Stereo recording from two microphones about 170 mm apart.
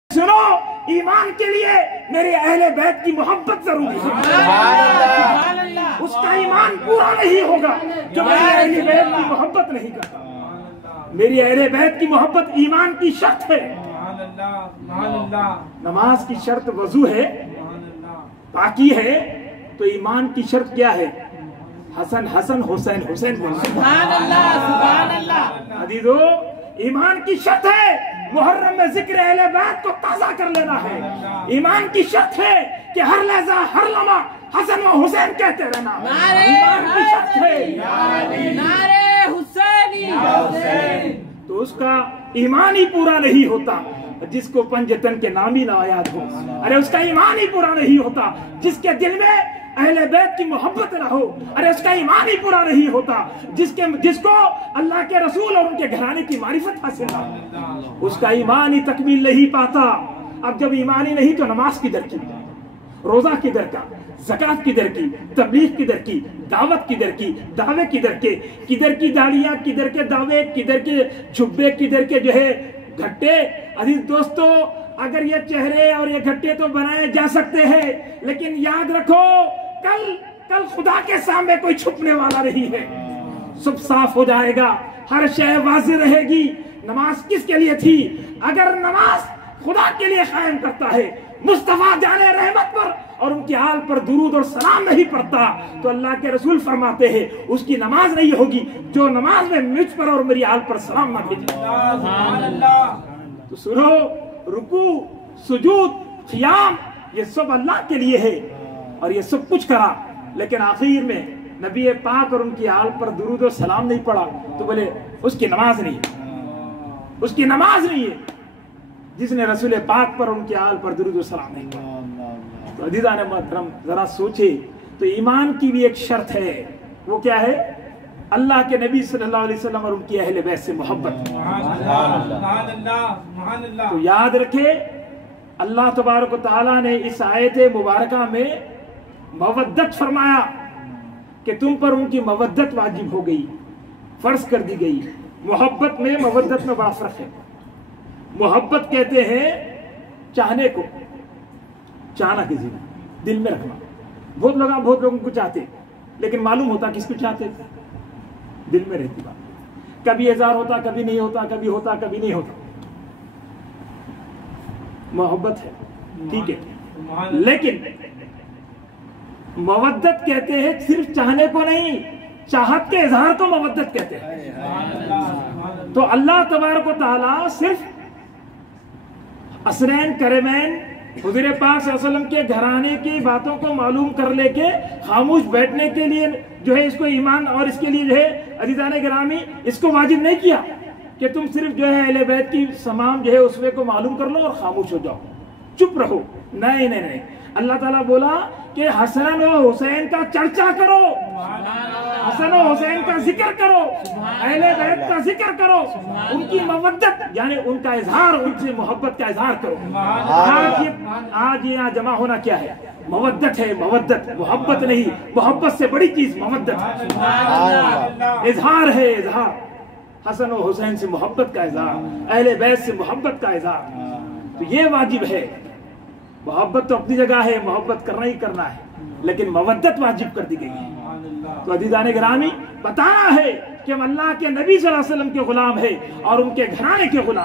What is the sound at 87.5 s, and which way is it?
A man's voice, 30° right (ahead or behind).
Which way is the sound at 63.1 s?
25° right (ahead or behind).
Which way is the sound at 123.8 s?
20° right (ahead or behind).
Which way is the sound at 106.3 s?
25° right (ahead or behind).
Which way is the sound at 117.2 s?
25° right (ahead or behind).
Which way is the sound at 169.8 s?
25° right (ahead or behind).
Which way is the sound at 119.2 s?
25° right (ahead or behind).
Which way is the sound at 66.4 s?
25° right (ahead or behind).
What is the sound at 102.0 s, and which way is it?
Chant, 50° left (ahead or behind).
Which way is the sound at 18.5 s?
20° right (ahead or behind).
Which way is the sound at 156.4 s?
25° right (ahead or behind).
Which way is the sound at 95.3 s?
30° right (ahead or behind).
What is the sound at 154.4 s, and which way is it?
A man's voice, 25° right (ahead or behind).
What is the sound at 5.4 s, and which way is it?
A man's voice, 60° left (ahead or behind).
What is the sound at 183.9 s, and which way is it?
A man's voice, 25° right (ahead or behind).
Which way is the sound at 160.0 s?
25° right (ahead or behind).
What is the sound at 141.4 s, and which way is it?
A man's voice, 25° right (ahead or behind).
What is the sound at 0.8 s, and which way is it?
A man's voice, 25° right (ahead or behind).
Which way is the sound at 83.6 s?
30° right (ahead or behind).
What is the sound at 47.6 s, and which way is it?
A man's voice, 25° right (ahead or behind).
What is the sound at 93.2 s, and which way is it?
A man's voice, 30° right (ahead or behind).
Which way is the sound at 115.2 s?
25° right (ahead or behind).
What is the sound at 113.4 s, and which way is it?
Speech, 20° right (ahead or behind).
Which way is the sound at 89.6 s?
30° right (ahead or behind).